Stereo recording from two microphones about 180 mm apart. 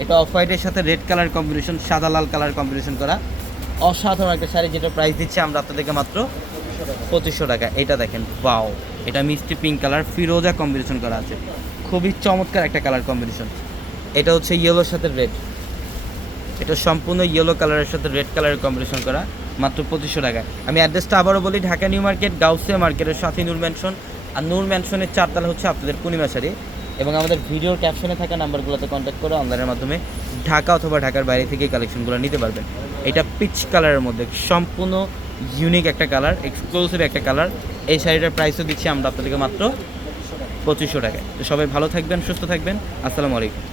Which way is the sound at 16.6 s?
15° right (ahead or behind).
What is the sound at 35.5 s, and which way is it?
Speech, 15° right (ahead or behind).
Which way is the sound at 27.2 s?
25° right (ahead or behind).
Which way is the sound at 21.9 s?
10° right (ahead or behind).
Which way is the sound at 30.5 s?
15° right (ahead or behind).